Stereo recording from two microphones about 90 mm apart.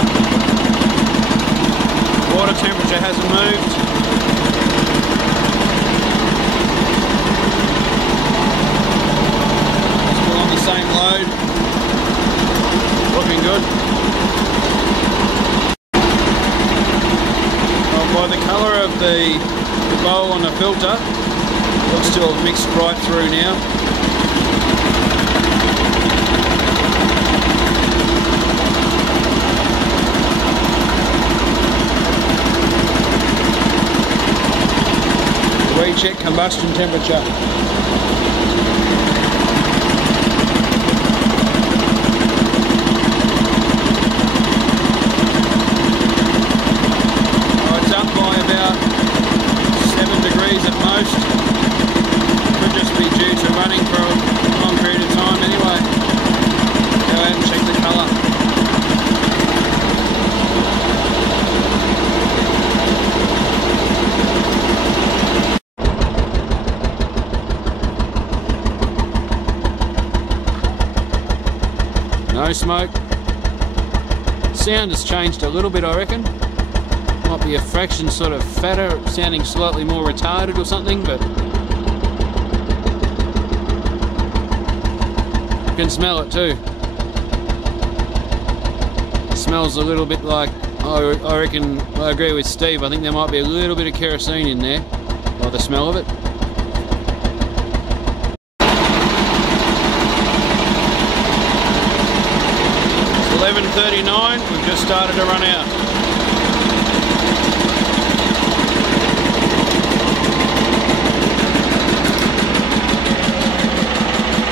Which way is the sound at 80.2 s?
40° right (ahead or behind).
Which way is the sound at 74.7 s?
50° right (ahead or behind).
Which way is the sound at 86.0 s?
50° right (ahead or behind).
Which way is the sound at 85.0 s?
15° left (ahead or behind).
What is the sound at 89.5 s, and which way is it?
Speech, 35° right (ahead or behind).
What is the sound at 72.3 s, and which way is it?
Speech, 35° right (ahead or behind).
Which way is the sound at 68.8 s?
20° left (ahead or behind).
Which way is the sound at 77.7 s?
25° right (ahead or behind).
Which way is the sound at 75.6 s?
30° right (ahead or behind).